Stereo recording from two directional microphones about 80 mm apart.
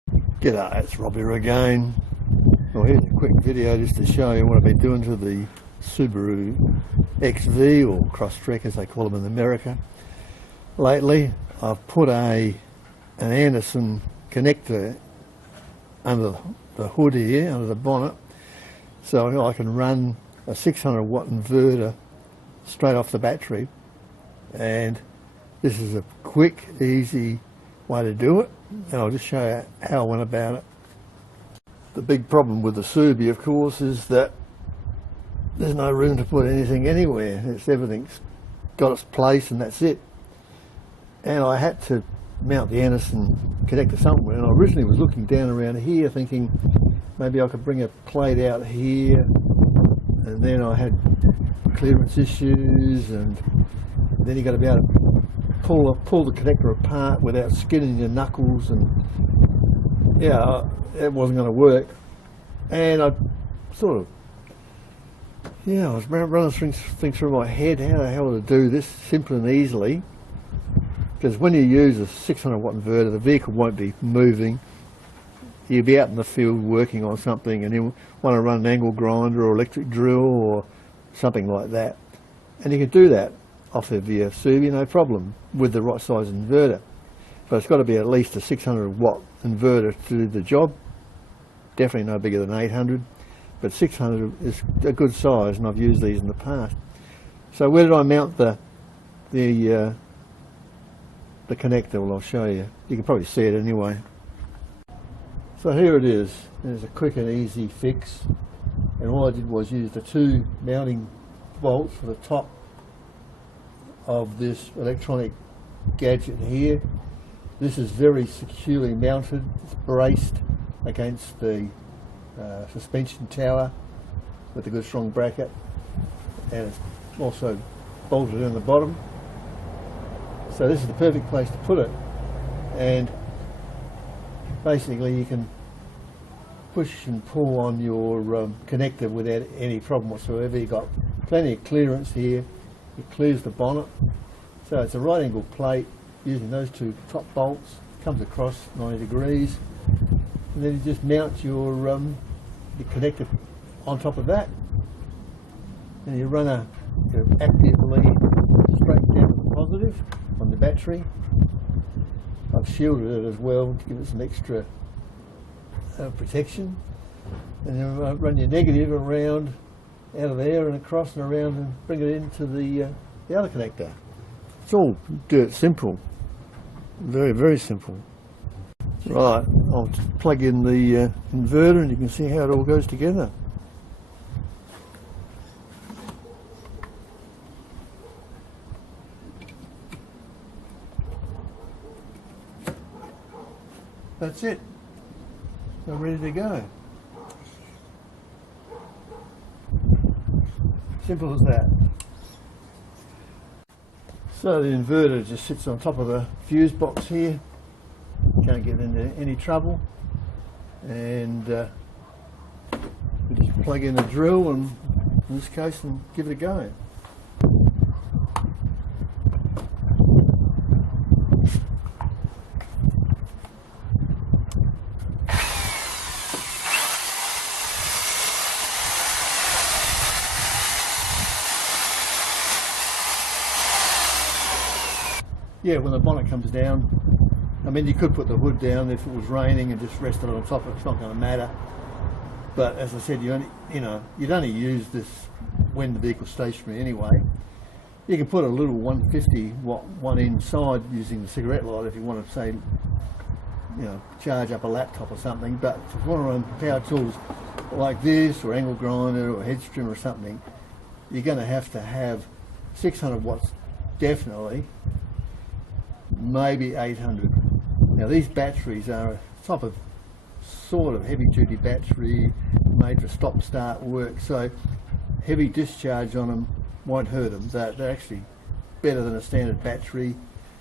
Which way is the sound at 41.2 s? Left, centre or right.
Centre.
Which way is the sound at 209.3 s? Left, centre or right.
Centre.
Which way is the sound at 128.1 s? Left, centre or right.
Centre.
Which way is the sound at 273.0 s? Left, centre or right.
Centre.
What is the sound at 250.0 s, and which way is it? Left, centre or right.
Speech, right.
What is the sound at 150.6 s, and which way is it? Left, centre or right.
Speech, centre.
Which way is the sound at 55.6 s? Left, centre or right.
Centre.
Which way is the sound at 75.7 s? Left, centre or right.
Centre.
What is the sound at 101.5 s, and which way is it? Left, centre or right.
Speech, centre.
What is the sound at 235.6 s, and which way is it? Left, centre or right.
Speech, centre.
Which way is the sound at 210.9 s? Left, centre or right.
Centre.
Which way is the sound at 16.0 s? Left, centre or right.
Right.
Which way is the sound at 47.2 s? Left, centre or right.
Centre.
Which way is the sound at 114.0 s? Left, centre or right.
Centre.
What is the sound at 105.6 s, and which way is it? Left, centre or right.
Speech, centre.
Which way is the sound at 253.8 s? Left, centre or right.
Centre.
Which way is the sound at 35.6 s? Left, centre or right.
Centre.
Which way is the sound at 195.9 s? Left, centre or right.
Centre.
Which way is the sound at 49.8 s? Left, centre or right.
Centre.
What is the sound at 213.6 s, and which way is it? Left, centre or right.
Speech, centre.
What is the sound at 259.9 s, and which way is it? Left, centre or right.
Speech, centre.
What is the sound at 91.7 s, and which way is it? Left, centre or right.
Speech, centre.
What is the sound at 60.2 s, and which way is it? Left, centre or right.
Speech, centre.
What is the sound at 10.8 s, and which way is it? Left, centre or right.
Speech, right.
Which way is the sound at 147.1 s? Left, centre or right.
Centre.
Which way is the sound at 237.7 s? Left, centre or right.
Centre.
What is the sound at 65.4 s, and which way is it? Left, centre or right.
Speech, centre.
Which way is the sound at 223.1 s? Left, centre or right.
Centre.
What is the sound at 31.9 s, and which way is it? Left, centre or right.
Speech, right.